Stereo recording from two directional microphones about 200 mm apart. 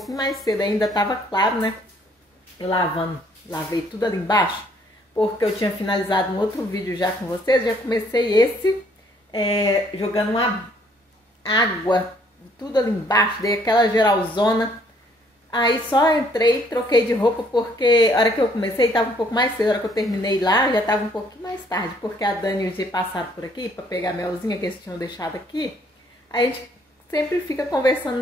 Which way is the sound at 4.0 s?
20° left (ahead or behind).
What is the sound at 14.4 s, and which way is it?
Speech, 20° left (ahead or behind).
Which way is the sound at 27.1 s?
20° left (ahead or behind).